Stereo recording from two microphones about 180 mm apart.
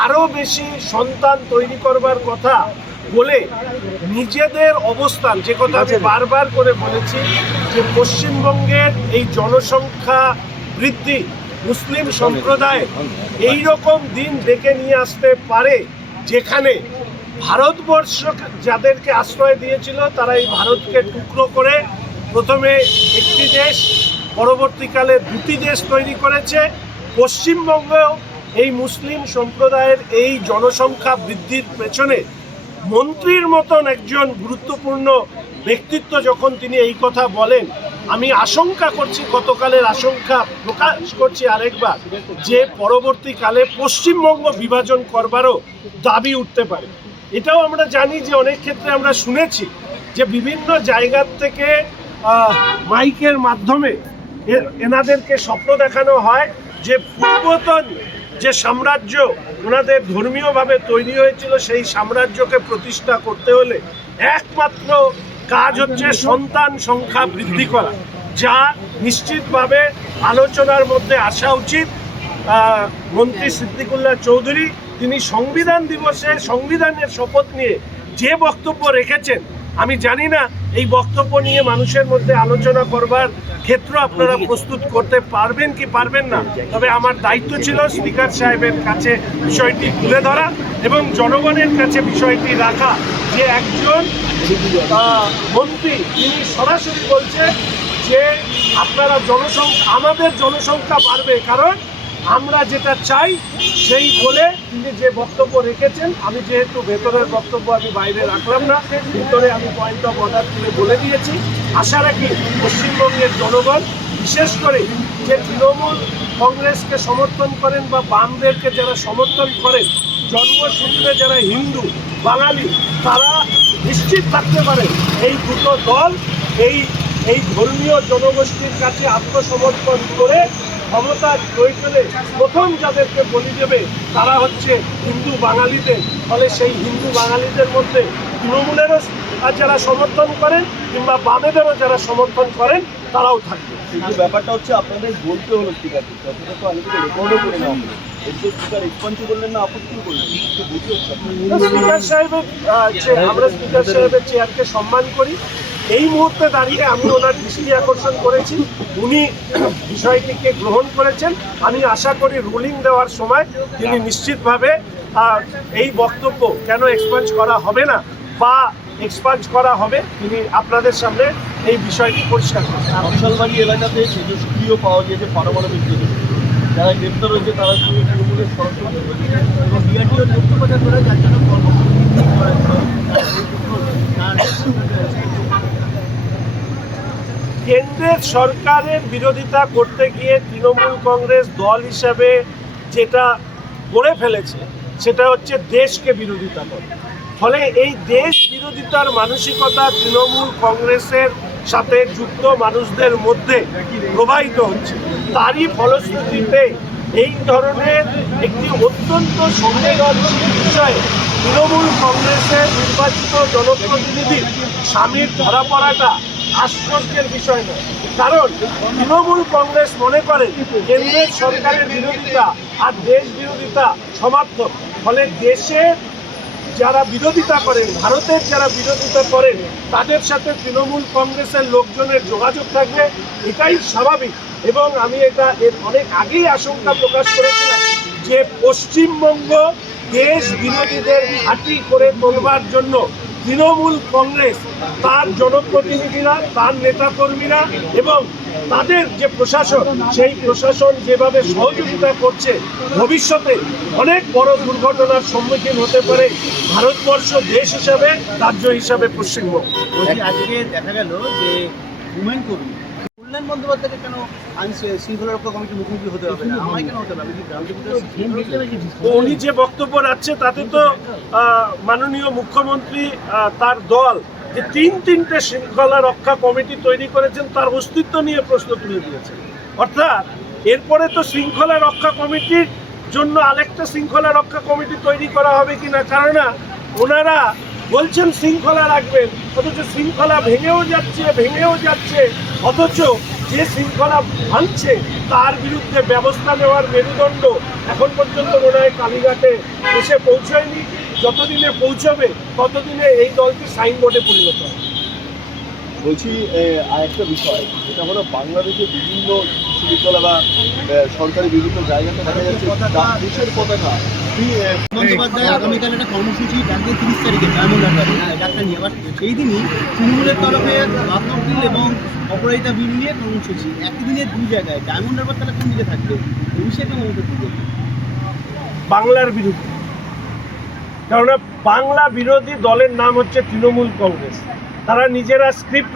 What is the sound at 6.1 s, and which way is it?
Speech, 5° right (ahead or behind).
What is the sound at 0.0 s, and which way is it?
Speech, 5° right (ahead or behind).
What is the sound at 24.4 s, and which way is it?
Speech, 5° right (ahead or behind).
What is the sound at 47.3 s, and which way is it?
Speech, centre (ahead or behind).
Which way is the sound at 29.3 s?
Centre (ahead or behind).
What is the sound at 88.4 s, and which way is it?
A man's voice, 5° left (ahead or behind).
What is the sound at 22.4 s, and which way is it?
Speech, centre (ahead or behind).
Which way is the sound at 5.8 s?
15° right (ahead or behind).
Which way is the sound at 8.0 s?
5° right (ahead or behind).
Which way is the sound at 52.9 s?
5° right (ahead or behind).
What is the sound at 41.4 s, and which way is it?
Speech, centre (ahead or behind).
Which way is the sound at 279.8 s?
Centre (ahead or behind).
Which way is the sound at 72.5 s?
Centre (ahead or behind).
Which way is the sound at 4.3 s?
5° right (ahead or behind).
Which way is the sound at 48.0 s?
Centre (ahead or behind).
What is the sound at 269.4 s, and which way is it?
Speech, centre (ahead or behind).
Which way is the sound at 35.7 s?
Centre (ahead or behind).